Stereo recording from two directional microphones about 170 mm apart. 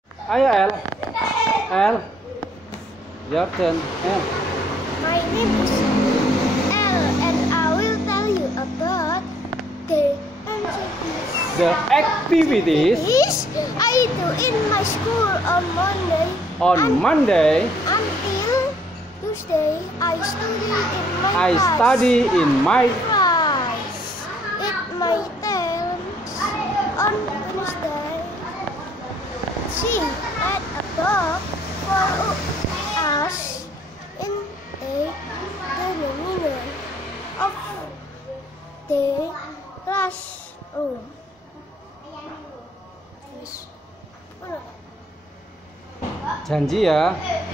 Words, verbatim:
Ayo El, El, your turn. El. My name is El, and I will tell you about the the activities I do in my school on Monday. On Monday until Tuesday, I study in my I class. study in my class. It my turn on Wednesday. Sing at a book for us in a denominator of the classroom. Janji ya.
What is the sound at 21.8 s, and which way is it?
Speech, 5° left (ahead or behind).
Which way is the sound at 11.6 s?
5° left (ahead or behind).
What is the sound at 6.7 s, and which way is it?
Vehicle, 15° left (ahead or behind).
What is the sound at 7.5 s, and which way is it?
Music, 15° left (ahead or behind).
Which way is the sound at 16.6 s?
5° left (ahead or behind).